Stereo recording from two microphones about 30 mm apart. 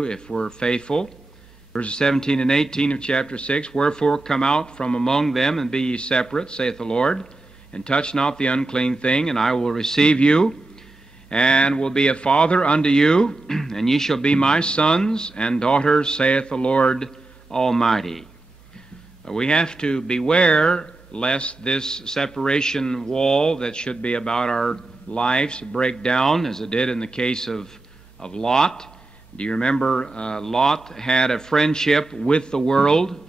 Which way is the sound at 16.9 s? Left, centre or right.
Left.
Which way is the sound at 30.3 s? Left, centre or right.
Centre.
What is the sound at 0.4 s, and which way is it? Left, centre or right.
Speech, left.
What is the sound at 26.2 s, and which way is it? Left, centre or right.
Speech, centre.